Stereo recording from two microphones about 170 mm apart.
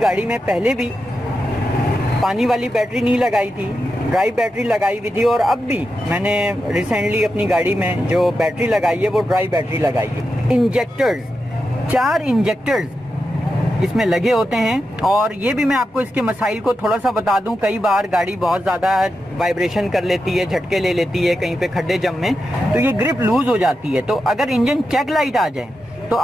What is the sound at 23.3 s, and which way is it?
Speech, 5° right (ahead or behind).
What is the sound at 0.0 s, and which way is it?
Speech, 5° right (ahead or behind).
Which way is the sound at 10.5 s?
5° right (ahead or behind).